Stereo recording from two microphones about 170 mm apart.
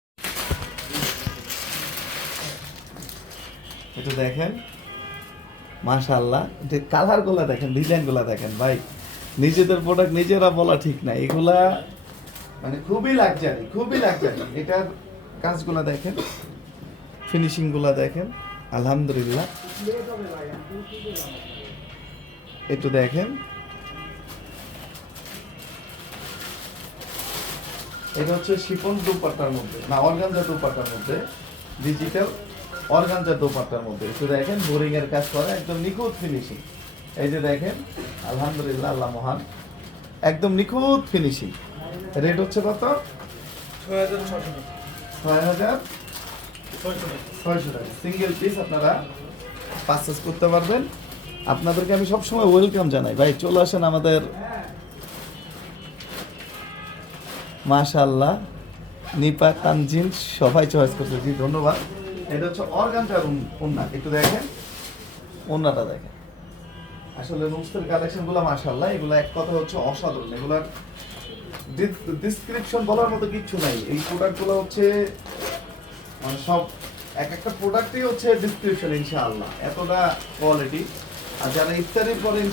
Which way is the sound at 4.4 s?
45° left (ahead or behind).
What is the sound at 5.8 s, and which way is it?
Speech, 40° left (ahead or behind).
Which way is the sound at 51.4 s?
30° left (ahead or behind).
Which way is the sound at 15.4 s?
35° left (ahead or behind).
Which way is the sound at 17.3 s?
40° left (ahead or behind).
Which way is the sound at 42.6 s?
35° left (ahead or behind).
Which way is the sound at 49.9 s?
45° left (ahead or behind).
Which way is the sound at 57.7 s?
30° left (ahead or behind).